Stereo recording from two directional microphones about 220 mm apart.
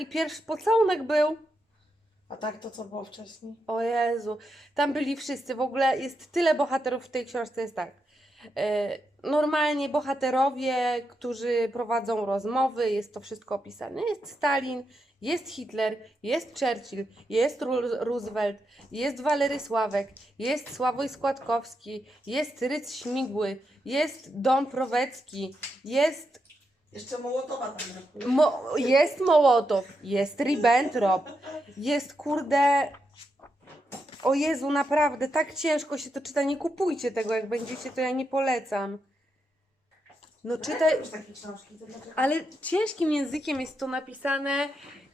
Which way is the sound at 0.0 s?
Centre (ahead or behind).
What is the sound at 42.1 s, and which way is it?
Speech, 5° left (ahead or behind).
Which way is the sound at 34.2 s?
Centre (ahead or behind).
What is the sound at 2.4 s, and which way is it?
Speech, 20° left (ahead or behind).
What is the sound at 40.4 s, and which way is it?
Speech, centre (ahead or behind).